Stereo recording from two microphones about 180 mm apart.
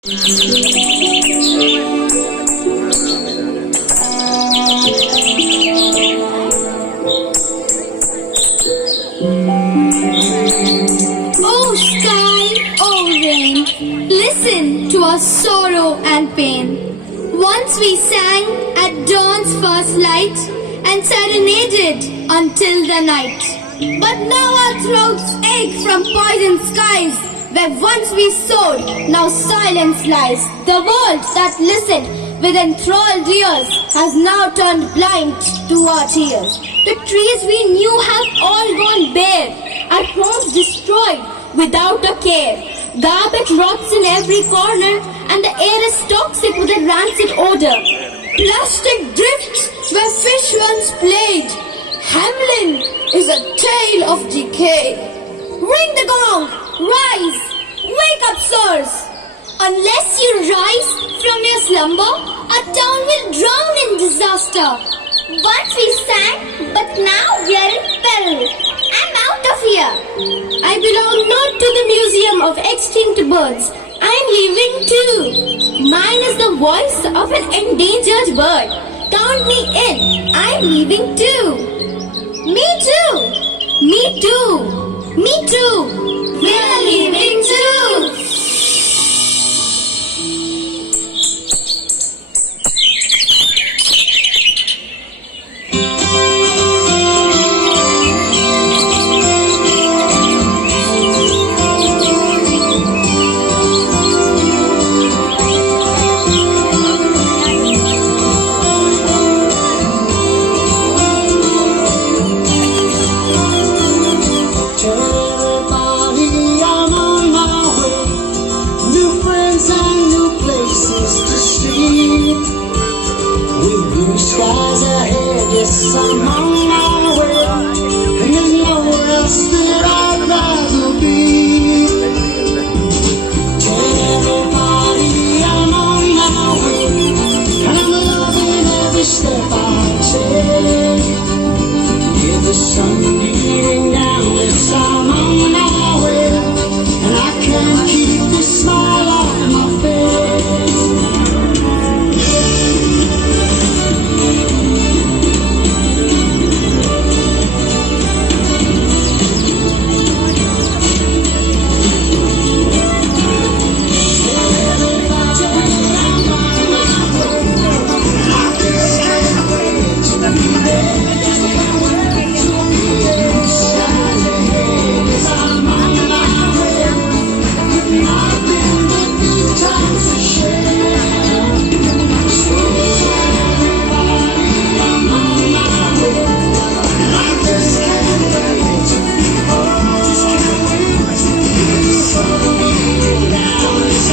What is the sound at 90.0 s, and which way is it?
Music, 30° left (ahead or behind).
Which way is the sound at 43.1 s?
40° left (ahead or behind).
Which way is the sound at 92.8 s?
30° left (ahead or behind).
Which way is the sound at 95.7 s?
35° left (ahead or behind).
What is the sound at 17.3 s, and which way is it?
Child singing, 40° left (ahead or behind).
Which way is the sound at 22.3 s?
40° left (ahead or behind).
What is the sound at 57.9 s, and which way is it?
A child's voice, 35° left (ahead or behind).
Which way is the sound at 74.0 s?
35° left (ahead or behind).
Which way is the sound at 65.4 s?
35° left (ahead or behind).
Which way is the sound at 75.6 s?
35° left (ahead or behind).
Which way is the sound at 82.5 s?
40° left (ahead or behind).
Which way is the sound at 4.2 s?
40° left (ahead or behind).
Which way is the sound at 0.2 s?
35° left (ahead or behind).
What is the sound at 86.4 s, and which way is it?
Child singing, 35° left (ahead or behind).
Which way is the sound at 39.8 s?
40° left (ahead or behind).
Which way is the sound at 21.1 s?
40° left (ahead or behind).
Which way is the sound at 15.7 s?
40° left (ahead or behind).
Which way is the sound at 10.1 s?
40° left (ahead or behind).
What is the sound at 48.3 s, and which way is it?
A woman's voice, 30° left (ahead or behind).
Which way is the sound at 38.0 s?
45° left (ahead or behind).